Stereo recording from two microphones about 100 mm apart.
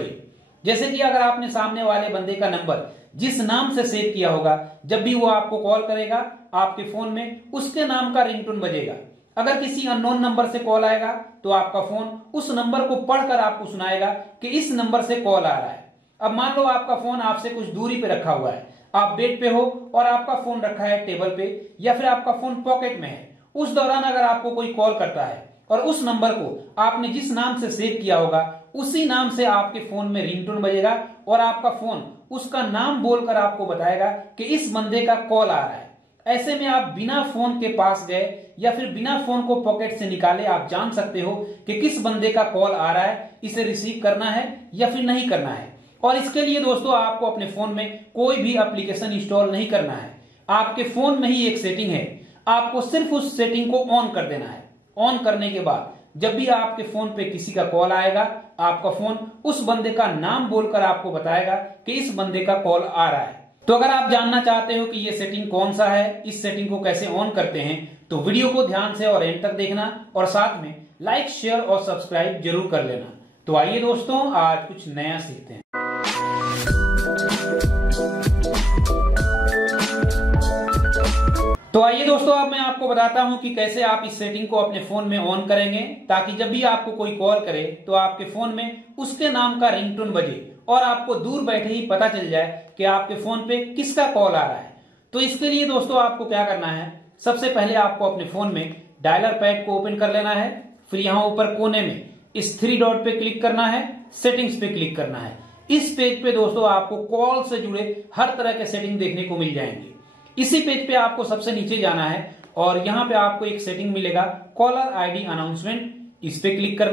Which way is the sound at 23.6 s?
15° right (ahead or behind).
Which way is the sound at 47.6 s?
5° right (ahead or behind).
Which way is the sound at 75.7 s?
Centre (ahead or behind).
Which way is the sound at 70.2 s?
15° right (ahead or behind).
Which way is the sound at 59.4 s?
15° right (ahead or behind).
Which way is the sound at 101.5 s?
15° right (ahead or behind).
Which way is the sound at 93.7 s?
15° right (ahead or behind).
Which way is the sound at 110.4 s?
15° right (ahead or behind).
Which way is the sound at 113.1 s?
15° right (ahead or behind).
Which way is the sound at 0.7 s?
15° right (ahead or behind).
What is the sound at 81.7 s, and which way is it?
Speech, 15° right (ahead or behind).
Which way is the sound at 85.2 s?
15° right (ahead or behind).